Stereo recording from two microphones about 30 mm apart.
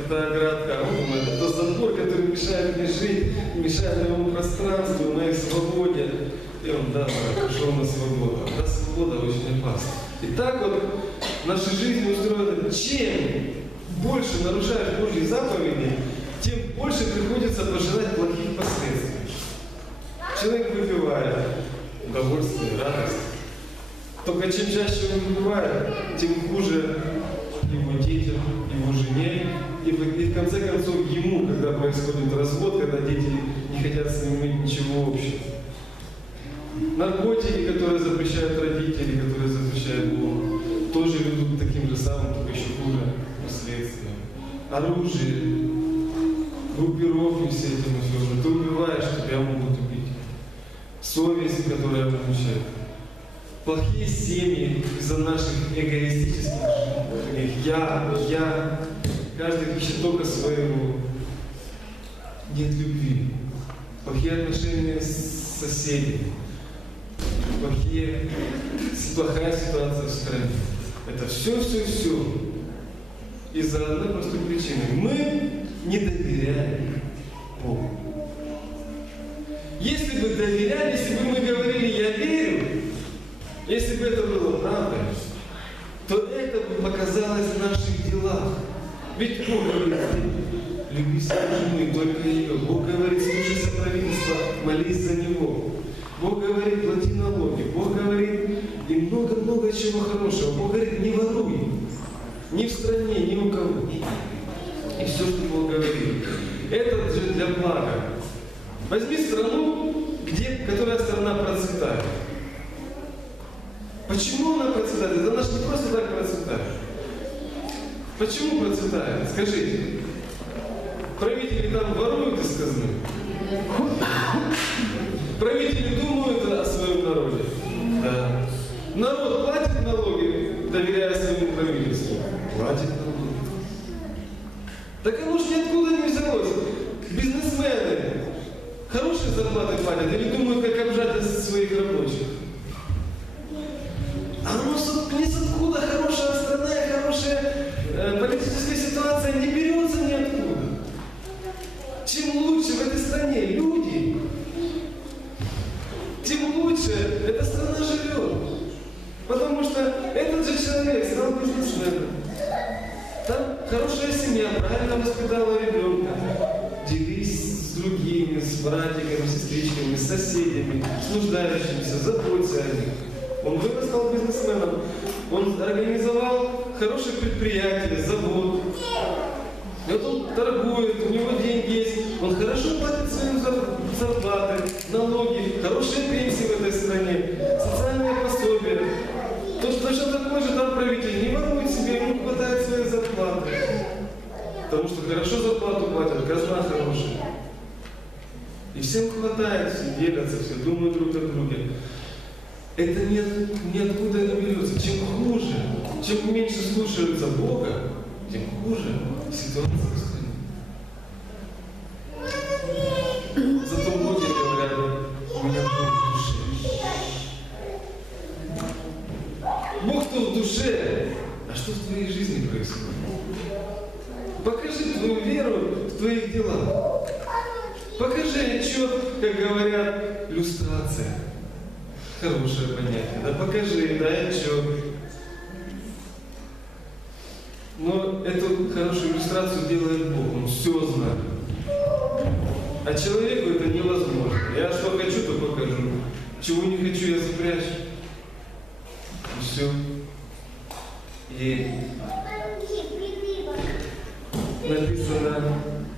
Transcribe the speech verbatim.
Это городка, это забор, который мешает мне жить, мешает моему пространству, моей свободе. И он, да, что у нас свобода. Да, свобода очень опасна. И так вот наша жизнь устроена. Чем больше нарушаешь Божьи заповеди, тем больше приходится пожинать плохих последствий. Человек выпивает удовольствие, радость. Только чем чаще он выпивает, тем хуже его детям, его жене. И в, и в конце концов ему, когда происходит развод, когда дети не хотят с ним иметь ничего общего. Наркотики, которые запрещают родители, которые запрещают Бог, тоже ведут к таким же самым, только еще хуже последствиям. Оружие, группировки все эти мафиозы. Ты убиваешь, тебя могут убить. Совесть, которая мучает. Плохие семьи из-за наших эгоистических жизней. Я, я. Каждый ищет только своего. Нет любви. Плохие отношения с соседями. Плохие, плохая ситуация в стране. Это все-все-все из-за одной простой причины. Мы не доверяем Богу. Если бы доверяли, если бы мы говорили «я верю», если бы это было правдой, то это бы показалось в наших делах. Ведь Бог говорит: люби свою жену и только ее. Бог говорит: слушайся правительства, молись за него. Бог говорит: плати налоги. Бог говорит и много-много чего хорошего. Бог говорит: не воруй. Ни в стране, ни у кого. И все, что Бог говорит. Это же для блага. Возьми страну, где, которая страна процветает. Почему она процветает? Это она же не просто так процветает. Почему процветает? Скажите. Правители там воруют из казны? Правители думают о своем народе? Да. Народ платит налоги, доверяя своему правительству? Платит налоги. Так оно же ниоткуда не взялось. Бизнесмены хорошие зарплаты платят или думают, как обжать своих рабочих? А оно ниоткуда, хорошая страна и хорошая э, политическая ситуация не берется ниоткуда. Чем лучше в этой стране люди, тем лучше эта страна живет. Потому что этот же человек стал бизнесменом. Там хорошая семья, правильно воспитала ребенка. Делись с другими, с братиками, сестричками, с соседями, с нуждающимися, заботься о них. Он вырос, стал бизнесменом. Он организовал хорошее предприятие, завод. И вот он торгует, у него деньги есть. Он хорошо платит свои зарплаты, налоги, хорошие пенсии в этой стране, социальные пособия. Точно такой же там правитель не ворует себе, ему хватает своей зарплаты. Потому что хорошо зарплату платят, казна хорошая. И всем хватает, все делятся, все думают друг о друге. Это ниоткуда не берется. Чем хуже, чем меньше слушаются Бога, тем хуже ситуация в стране. Зато многие говорят: у меня Бог в душе. Бог-то в душе, а что в твоей жизни происходит? Покажи твою веру в твоих делах. Покажи отчет, как говорят, люстрация. Хорошее понятие. Да покажи, дай отчет. Но эту хорошую иллюстрацию делает Бог. Он все знает. А человеку это невозможно. Я что хочу, то покажу. Чего не хочу, я запрячу. И все. И написано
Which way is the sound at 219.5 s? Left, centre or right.
Centre.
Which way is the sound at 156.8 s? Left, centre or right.
Centre.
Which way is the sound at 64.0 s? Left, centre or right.
Left.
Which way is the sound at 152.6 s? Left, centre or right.
Centre.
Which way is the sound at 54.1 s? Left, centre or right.
Centre.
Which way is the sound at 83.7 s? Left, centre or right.
Left.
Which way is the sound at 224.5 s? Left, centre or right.
Left.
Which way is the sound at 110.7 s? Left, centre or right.
Left.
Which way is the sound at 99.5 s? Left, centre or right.
Left.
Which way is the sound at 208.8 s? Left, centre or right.
Centre.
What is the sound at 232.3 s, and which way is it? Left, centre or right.
A man's voice, centre.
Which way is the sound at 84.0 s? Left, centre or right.
Centre.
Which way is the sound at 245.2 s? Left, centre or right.
Centre.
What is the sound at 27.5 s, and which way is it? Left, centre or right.
Music, left.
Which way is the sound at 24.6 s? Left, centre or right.
Centre.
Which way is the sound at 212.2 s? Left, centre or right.
Centre.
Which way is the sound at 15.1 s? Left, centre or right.
Left.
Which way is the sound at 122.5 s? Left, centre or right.
Centre.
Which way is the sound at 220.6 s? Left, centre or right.
Centre.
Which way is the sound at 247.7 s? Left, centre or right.
Centre.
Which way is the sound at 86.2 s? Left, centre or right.
Centre.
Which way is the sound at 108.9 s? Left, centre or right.
Left.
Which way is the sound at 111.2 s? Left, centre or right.
Centre.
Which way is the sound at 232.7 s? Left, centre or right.
Centre.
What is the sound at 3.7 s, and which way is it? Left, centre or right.
Speech, centre.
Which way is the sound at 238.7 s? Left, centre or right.
Centre.